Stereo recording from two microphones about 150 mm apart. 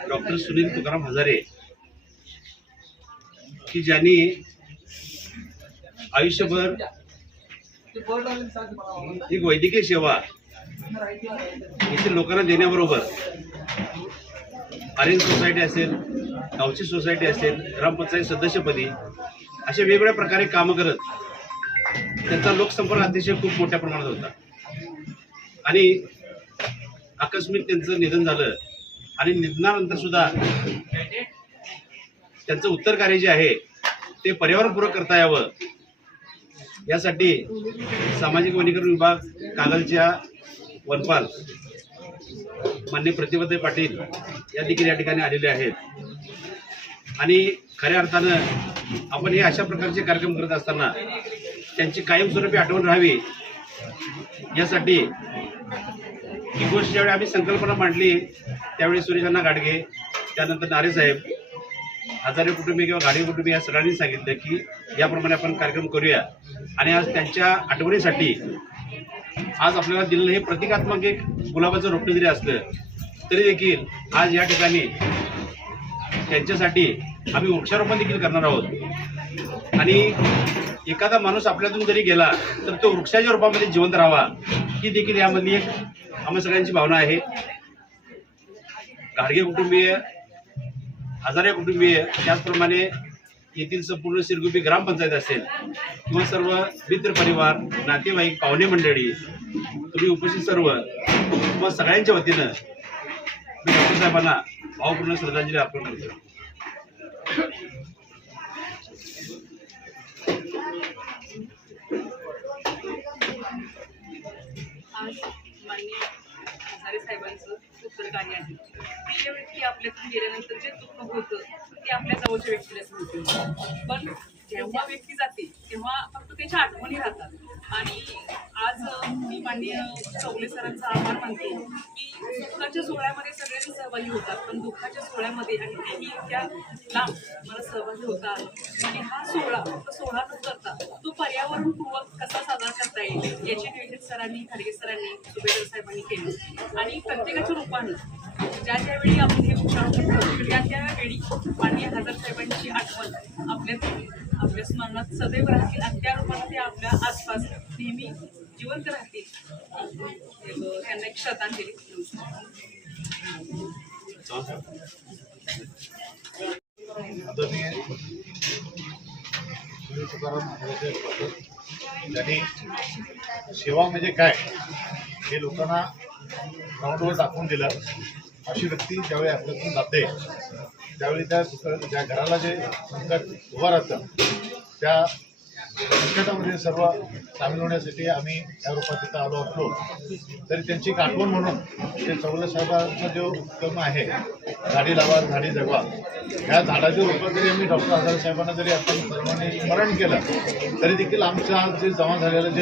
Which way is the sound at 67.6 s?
10° left (ahead or behind).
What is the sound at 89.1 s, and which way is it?
A man's voice, 10° left (ahead or behind).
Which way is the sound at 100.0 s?
20° left (ahead or behind).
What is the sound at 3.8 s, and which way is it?
A man's voice, 10° left (ahead or behind).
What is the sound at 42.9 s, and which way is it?
A man's voice, 10° left (ahead or behind).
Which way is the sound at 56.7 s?
5° left (ahead or behind).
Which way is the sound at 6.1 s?
10° left (ahead or behind).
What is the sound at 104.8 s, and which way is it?
Speech, 10° left (ahead or behind).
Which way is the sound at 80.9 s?
10° left (ahead or behind).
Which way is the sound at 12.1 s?
10° left (ahead or behind).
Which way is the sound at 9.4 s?
10° left (ahead or behind).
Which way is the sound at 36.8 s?
15° left (ahead or behind).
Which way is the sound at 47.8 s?
Centre (ahead or behind).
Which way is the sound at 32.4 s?
10° left (ahead or behind).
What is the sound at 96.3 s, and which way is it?
Speech, 10° left (ahead or behind).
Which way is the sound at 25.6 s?
10° left (ahead or behind).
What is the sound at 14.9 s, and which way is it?
A man's voice, 10° left (ahead or behind).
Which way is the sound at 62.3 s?
10° left (ahead or behind).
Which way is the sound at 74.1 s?
5° left (ahead or behind).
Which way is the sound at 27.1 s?
10° left (ahead or behind).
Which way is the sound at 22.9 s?
10° left (ahead or behind).